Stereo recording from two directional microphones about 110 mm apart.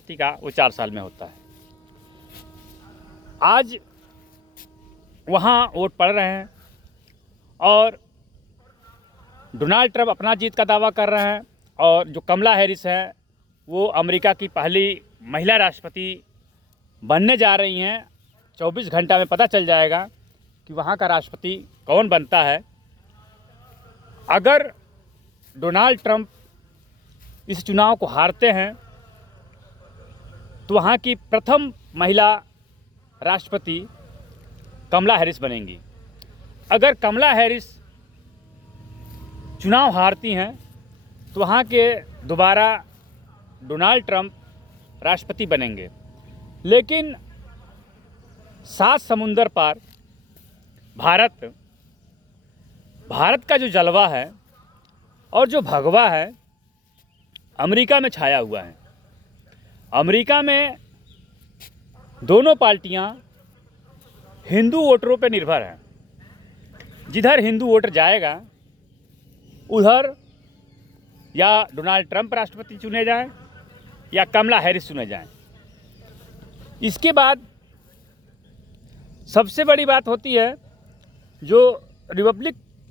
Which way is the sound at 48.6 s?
40° right (ahead or behind).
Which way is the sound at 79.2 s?
30° right (ahead or behind).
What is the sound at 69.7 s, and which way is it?
Speech, 40° right (ahead or behind).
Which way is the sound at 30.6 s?
35° right (ahead or behind).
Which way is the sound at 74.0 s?
20° right (ahead or behind).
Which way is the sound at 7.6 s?
30° right (ahead or behind).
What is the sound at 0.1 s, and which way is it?
A man's voice, 25° right (ahead or behind).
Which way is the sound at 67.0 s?
25° right (ahead or behind).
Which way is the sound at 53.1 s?
25° right (ahead or behind).